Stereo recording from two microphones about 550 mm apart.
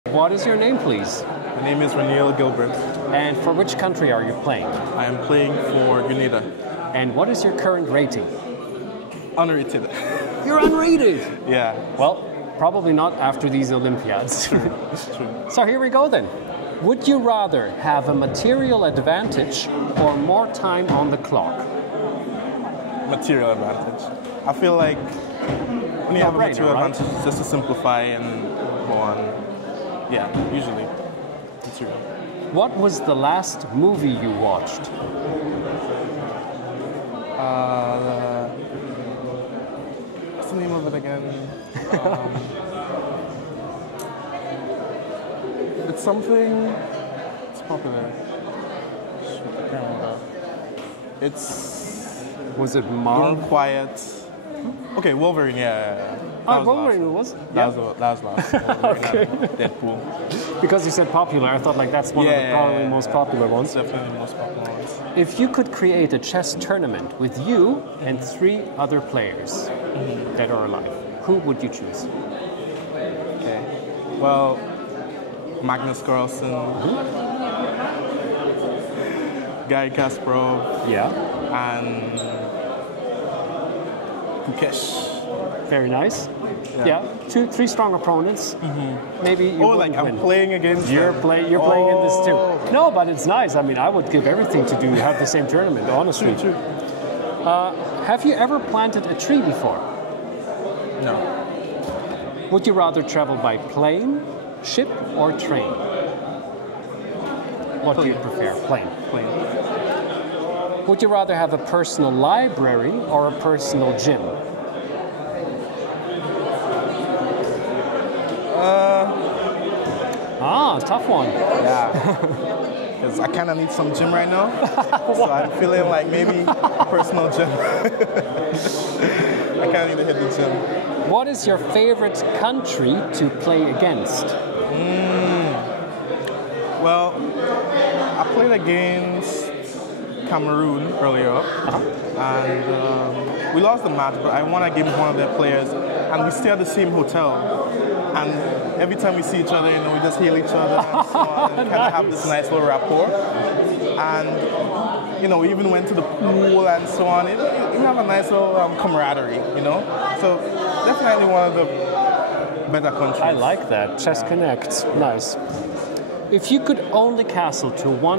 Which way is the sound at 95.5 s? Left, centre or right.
Right.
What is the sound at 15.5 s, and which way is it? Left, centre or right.
Speech, right.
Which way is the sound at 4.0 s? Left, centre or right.
Right.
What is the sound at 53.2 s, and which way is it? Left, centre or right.
Speech, left.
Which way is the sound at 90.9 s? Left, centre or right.
Right.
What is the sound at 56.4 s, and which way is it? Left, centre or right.
Speech, right.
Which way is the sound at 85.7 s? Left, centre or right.
Right.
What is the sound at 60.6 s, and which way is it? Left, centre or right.
Speech, right.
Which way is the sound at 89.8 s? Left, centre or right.
Left.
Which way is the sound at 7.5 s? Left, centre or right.
Right.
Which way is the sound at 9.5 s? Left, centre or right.
Left.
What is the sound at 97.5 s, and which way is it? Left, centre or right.
A man's voice, right.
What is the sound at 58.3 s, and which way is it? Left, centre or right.
Speech, right.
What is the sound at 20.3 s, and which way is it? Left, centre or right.
Speech, right.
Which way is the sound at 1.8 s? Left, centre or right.
Left.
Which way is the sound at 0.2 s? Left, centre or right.
Right.